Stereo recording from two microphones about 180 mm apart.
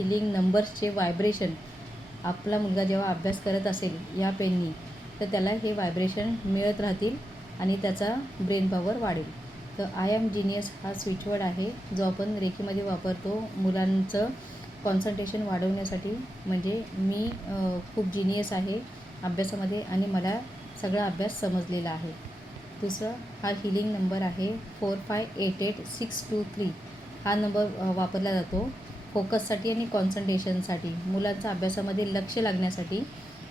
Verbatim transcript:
Spelling नंबर्सचे vibration आपला मुलगा जेव्हा अभ्यास करत असेल या पेननी तर त्याला हे व्हायब्रेशन मिळत राहतील आणि त्याचा ब्रेन पॉवर वाढेल. तर आय एम जिनियस हा स्विच वर्ड आहे जो आपण रेखीमध्ये वापरतो मुलांचं कॉन्सन्ट्रेशन वाढवण्यासाठी. म्हणजे मी खूप जिनियस आहे अभ्यासामध्ये आणि मला सगळा अभ्यास समजलेला आहे. दुसरं हा हिलिंग नंबर आहे four five eight eight six to three. हा नंबर वापरला जातो फोकससाठी आणि कॉन्सन्ट्रेशनसाठी, मुलांचा अभ्यासामध्ये लक्ष लागण्यासाठी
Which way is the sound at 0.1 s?
15° left (ahead or behind).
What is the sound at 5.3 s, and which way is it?
Speech, 20° left (ahead or behind).